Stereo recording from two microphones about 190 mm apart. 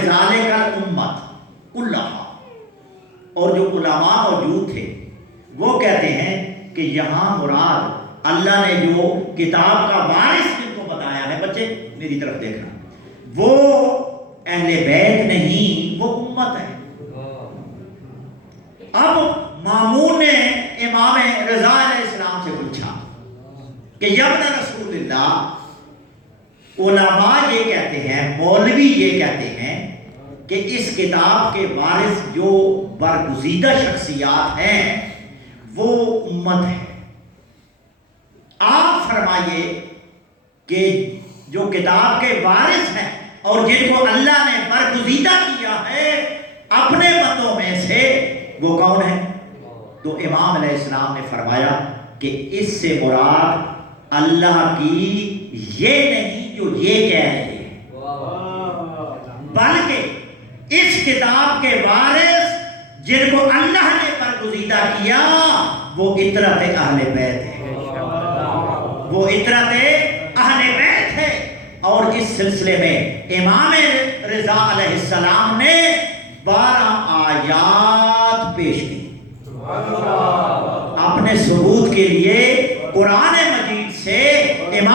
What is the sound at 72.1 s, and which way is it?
A man's voice, 55° right (ahead or behind).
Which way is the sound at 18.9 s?
60° right (ahead or behind).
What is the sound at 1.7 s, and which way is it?
A woman's voice, 60° right (ahead or behind).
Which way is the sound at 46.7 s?
55° right (ahead or behind).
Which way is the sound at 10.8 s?
55° right (ahead or behind).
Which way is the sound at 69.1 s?
55° right (ahead or behind).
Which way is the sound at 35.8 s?
60° right (ahead or behind).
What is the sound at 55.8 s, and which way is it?
A man's voice, 60° right (ahead or behind).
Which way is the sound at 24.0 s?
60° right (ahead or behind).